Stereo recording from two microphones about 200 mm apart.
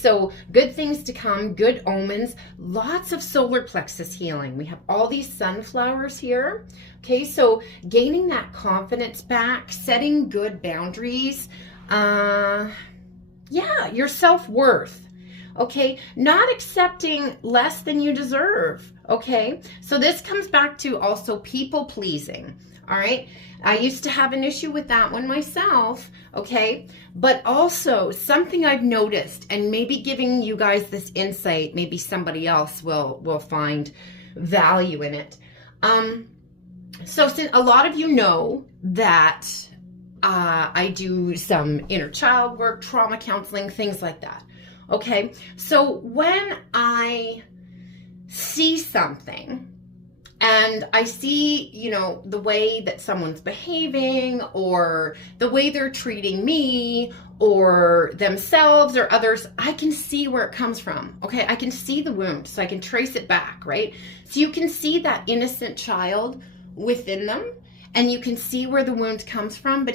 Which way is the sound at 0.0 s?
55° left (ahead or behind).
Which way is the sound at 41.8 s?
60° left (ahead or behind).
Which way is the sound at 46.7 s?
55° left (ahead or behind).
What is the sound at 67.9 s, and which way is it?
A woman's voice, 50° left (ahead or behind).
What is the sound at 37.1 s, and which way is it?
A woman's voice, 60° left (ahead or behind).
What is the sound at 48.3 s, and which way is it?
A woman's voice, 55° left (ahead or behind).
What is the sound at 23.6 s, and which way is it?
A woman's voice, 55° left (ahead or behind).